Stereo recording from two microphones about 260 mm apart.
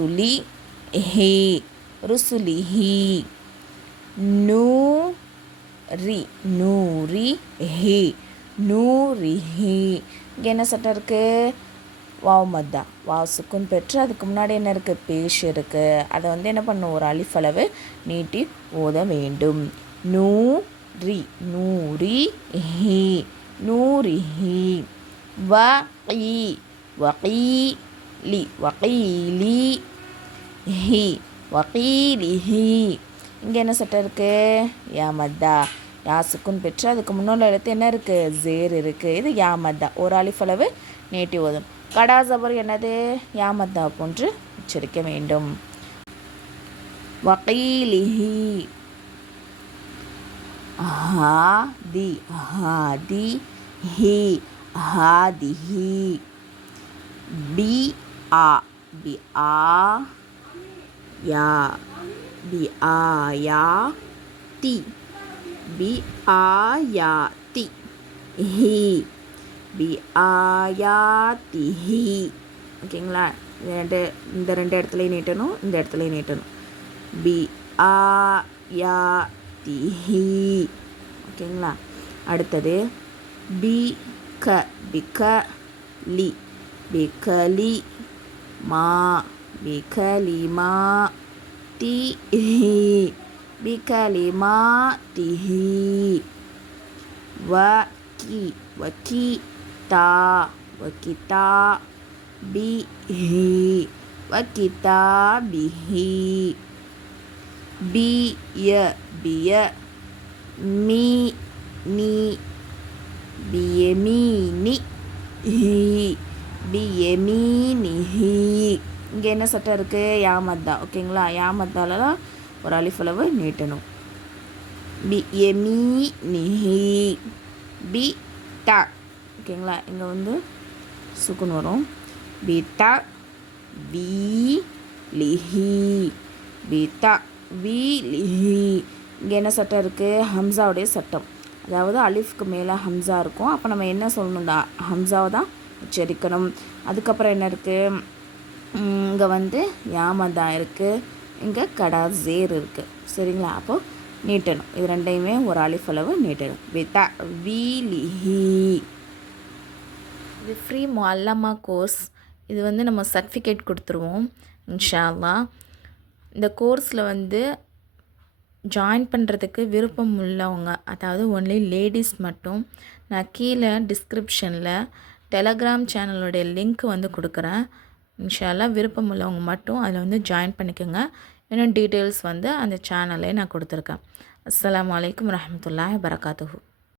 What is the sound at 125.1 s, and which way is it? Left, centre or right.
Speech, centre.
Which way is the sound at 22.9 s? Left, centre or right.
Right.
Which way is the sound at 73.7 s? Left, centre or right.
Centre.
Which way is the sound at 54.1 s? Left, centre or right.
Right.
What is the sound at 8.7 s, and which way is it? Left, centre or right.
Speech, right.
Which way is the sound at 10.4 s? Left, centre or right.
Right.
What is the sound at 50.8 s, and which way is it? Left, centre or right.
A woman's voice, centre.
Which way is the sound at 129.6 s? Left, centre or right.
Centre.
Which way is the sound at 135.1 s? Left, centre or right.
Right.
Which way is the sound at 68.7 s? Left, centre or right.
Right.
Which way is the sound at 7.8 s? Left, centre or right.
Right.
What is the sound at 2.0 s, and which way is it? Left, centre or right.
Speech, right.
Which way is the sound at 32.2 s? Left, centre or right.
Right.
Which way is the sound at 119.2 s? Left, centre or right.
Right.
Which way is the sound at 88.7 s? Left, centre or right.
Centre.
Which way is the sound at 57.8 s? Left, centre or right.
Centre.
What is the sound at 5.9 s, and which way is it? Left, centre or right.
Speech, right.